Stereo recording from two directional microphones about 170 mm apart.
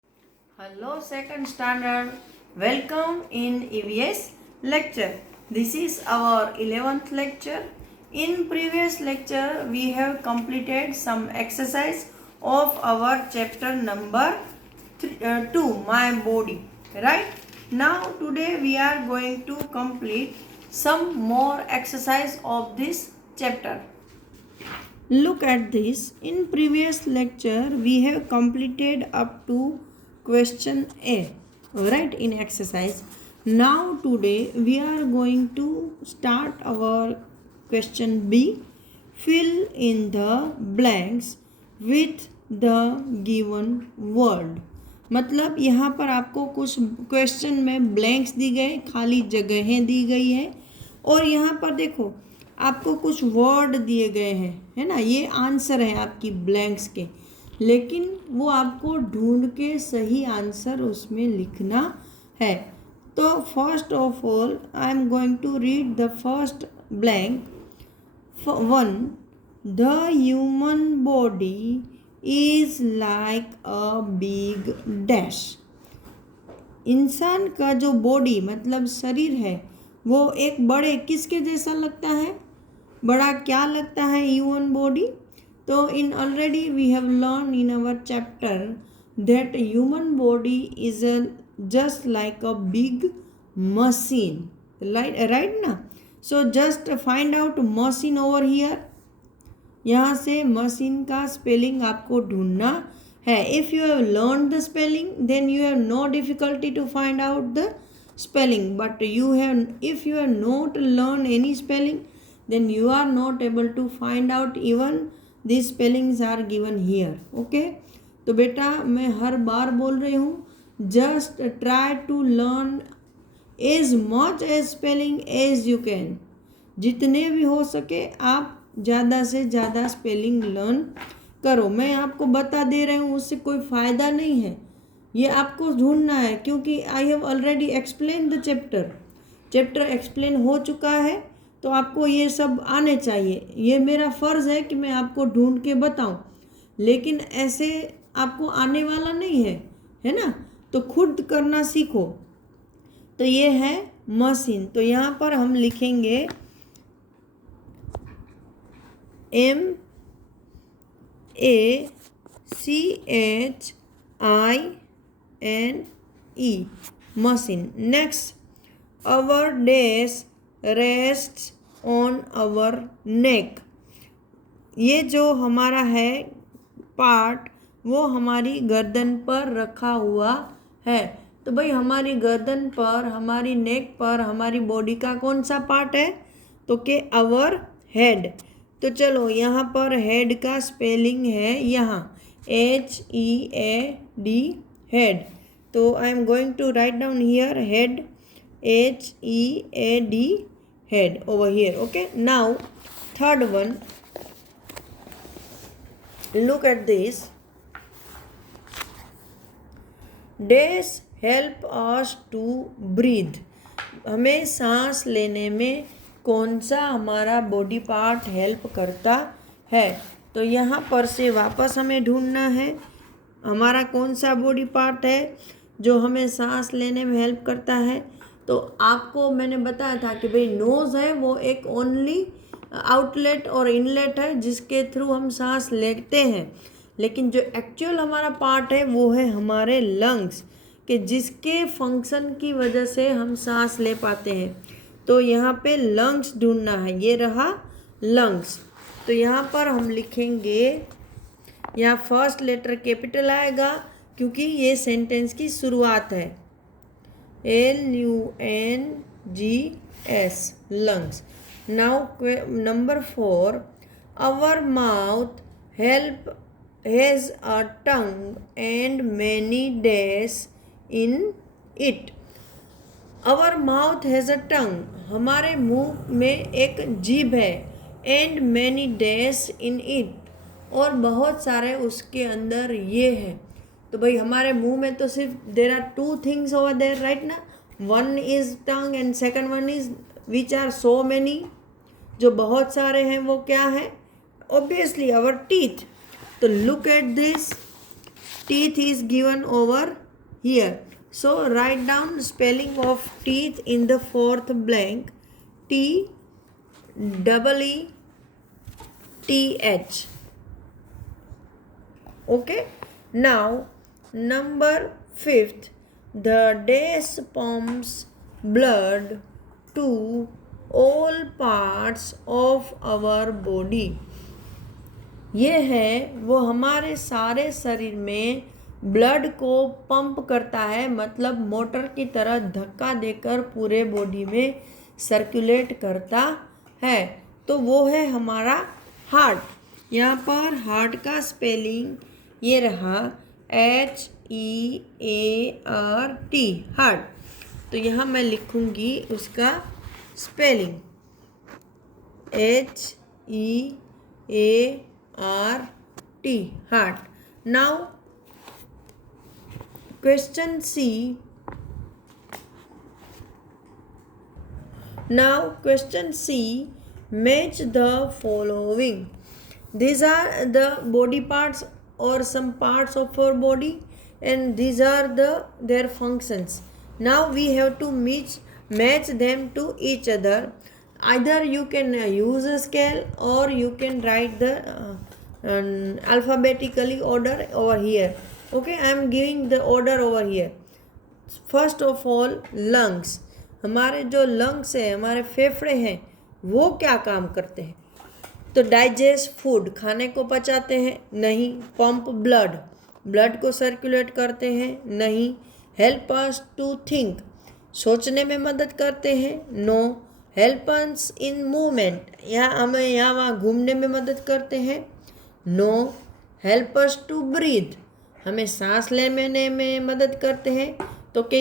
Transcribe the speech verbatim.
Hello second standard, welcome in E V S lecture. This is our eleventh lecture. In previous lecture we have completed some exercise of our chapter number three, uh, two, my body, right? Now today we are going to complete some more exercise of this chapter. Look at this. In previous lecture we have completed up to question A, right, in exercise. Now today we are going to start our question B. Fill in the blanks with the given word. मतलब यहाँ पर आपको कुछ question में blanks दी गए, खाली जगहें दी गई है और यहाँ पर देखो आपको कुछ वर्ड दिए गए हैं, है ना, ये आंसर है आपकी ब्लैंक्स के, लेकिन वो आपको ढूंढ के सही आंसर उसमें लिखना है. तो first of all I am going to read the first blank. One, the human body is like a big dash. इंसान का जो बॉडी मतलब शरीर है वो एक बड़े किसके जैसा लगता है, बड़ा क्या लगता है human body. So in already we have learned in our chapter that human body is a just like a big machine, right, right ना. So just find out machine over here. यहाँ से machine का spelling आपको ढूंढना है. If you have learned the spelling then you have no difficulty to find out the spelling, but you have if you have not learned any spelling then you are not able to find out even these spellings are given here. okay? तो बेटा मैं हर बार बोल रही हूँ, just try to learn as much as spelling as you can. जितने भी हो सके आप ज़्यादा से ज़्यादा स्पेलिंग लर्न करो. मैं आपको बता दे रही हूँ उससे कोई फ़ायदा नहीं है, ये आपको ढूंढना है क्योंकि I have already explain the chapter. Chapter explain हो चुका है तो आपको ये सब आने चाहिए. ये मेरा फ़र्ज़ है कि मैं आपको ढूंढ के बताऊं, लेकिन ऐसे आपको आने वाला नहीं है, है ना, तो खुद करना सीखो. तो ये है मशीन. तो यहाँ पर हम लिखेंगे M A C H I N E machine. Next, our dash rests on our neck. ये जो हमारा है पार्ट वो हमारी गर्दन पर रखा हुआ है. तो भाई हमारी गर्दन पर, हमारी नेक पर हमारी बॉडी का कौन सा पार्ट है, तो के आवर हेड. तो चलो यहाँ पर हेड का स्पेलिंग है यहाँ H E A D head. तो I am going to write down here head H E A D head over here. okay, now third one, look at this. Dash help us to breathe. हमें सांस लेने में कौन सा हमारा body part help करता है. तो यहाँ पर से वापस हमें ढूंढना है हमारा कौन सा बॉडी पार्ट है जो हमें सांस लेने में हेल्प करता है? तो आपको मैंने बताया था कि भाई नोज़ है वो एक ओनली आउटलेट और इनलेट है जिसके थ्रू हम सांस लेते हैं, लेकिन जो एक्चुअल हमारा पार्ट है वो है हमारे लंग्स कि जिसके फंक्शन की वजह से हम सांस ले पाते हैं। तो यहाँ पे लंग्स ढूंढना है, ये रहा लंग्स। तो यहाँ पर हम लिखेंगे, यहाँ फर्स्ट लेटर कैपिटल आएगा क्योंकि ये सेंटेंस की शुरुआत है, L U N G S lungs. Now number four, our mouth help has a tongue and many dash in it. Our mouth has a टंग, हमारे मुंह में एक जीभ है, and many dash in it, और बहुत सारे उसके अंदर ये है। तो भाई हमारे मुंह में तो सिर्फ there are two things over there right ना, one is tongue and second one is which are so many, जो बहुत सारे हैं वो क्या है? Obviously our teeth. तो look at this, teeth is given over here, so write down spelling of teeth in the fourth blank, T double E T H. Okay, now number fifth, the dash pumps blood to all parts of our body। ये है वो हमारे सारे शरीर में blood को pump करता है, मतलब मोटर की तरह धक्का देकर पूरे बॉडी में सर्कुलेट करता है। तो वो है हमारा हार्ट। यहाँ पर हार्ट का स्पेलिंग ये रहा, H E A R T, heart. तो यहाँ मैं लिखूँगी उसका spelling, H E A R T, heart. Now question C, now question C, match the following. These are the body parts or some parts of our body, and these are the their functions. Now we have to match match them to each other. Either you can use a scale or you can write the uh, um, alphabetically order over here. Okay, I am giving the order over here. First of all, lungs. हमारे जो lungs है, हमारे फेफड़े हैं, वो क्या काम करते हैं? तो डाइजेस्ट फूड, खाने को पचाते हैं? नहीं। पंप ब्लड, ब्लड को सर्कुलेट करते हैं? नहीं। हेल्प अस टू थिंक, सोचने में मदद करते हैं? No. Help us in movement, यहाँ हमें यहाँ वहाँ घूमने में मदद करते हैं? No. Help us to breathe, हमें सांस लेने में मदद करते हैं? तो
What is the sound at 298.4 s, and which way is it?
A woman's voice, 60° left (ahead or behind).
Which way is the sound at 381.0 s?
45° left (ahead or behind).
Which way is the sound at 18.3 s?
5° right (ahead or behind).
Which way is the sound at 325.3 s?
50° left (ahead or behind).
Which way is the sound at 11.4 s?
5° right (ahead or behind).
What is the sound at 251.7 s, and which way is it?
A woman's voice, 55° left (ahead or behind).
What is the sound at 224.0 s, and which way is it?
Speech, 50° left (ahead or behind).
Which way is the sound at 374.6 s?
60° left (ahead or behind).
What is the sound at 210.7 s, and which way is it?
Speech, 50° left (ahead or behind).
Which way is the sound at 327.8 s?
50° left (ahead or behind).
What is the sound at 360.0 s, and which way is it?
A woman's voice, 60° left (ahead or behind).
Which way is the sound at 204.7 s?
10° right (ahead or behind).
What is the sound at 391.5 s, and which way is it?
A woman's voice, 45° left (ahead or behind).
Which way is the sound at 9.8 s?
5° left (ahead or behind).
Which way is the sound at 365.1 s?
45° left (ahead or behind).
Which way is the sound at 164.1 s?
50° left (ahead or behind).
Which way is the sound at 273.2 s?
55° left (ahead or behind).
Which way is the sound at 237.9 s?
40° left (ahead or behind).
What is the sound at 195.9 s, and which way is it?
Speech, 55° left (ahead or behind).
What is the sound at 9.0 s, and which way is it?
A woman's voice, 5° right (ahead or behind).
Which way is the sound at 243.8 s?
45° left (ahead or behind).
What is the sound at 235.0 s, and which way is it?
A woman's voice, 30° left (ahead or behind).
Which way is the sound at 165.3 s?
50° left (ahead or behind).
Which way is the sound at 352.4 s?
55° left (ahead or behind).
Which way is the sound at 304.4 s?
45° left (ahead or behind).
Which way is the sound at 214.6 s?
50° left (ahead or behind).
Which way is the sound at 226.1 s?
45° left (ahead or behind).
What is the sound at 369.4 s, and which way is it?
Speech, 65° left (ahead or behind).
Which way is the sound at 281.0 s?
50° left (ahead or behind).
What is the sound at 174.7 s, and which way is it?
A woman's voice, 55° left (ahead or behind).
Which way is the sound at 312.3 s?
50° left (ahead or behind).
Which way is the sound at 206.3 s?
45° left (ahead or behind).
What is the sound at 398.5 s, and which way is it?
A woman's voice, 50° left (ahead or behind).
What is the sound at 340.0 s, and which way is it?
Speech, 55° left (ahead or behind).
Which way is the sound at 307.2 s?
55° left (ahead or behind).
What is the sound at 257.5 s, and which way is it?
A woman's voice, 50° left (ahead or behind).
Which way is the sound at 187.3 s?
55° left (ahead or behind).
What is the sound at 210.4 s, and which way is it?
Speech, 55° left (ahead or behind).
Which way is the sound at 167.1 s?
45° left (ahead or behind).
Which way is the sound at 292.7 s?
45° left (ahead or behind).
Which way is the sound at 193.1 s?
35° left (ahead or behind).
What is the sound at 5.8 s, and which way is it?
A woman's voice, 15° right (ahead or behind).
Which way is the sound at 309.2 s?
55° left (ahead or behind).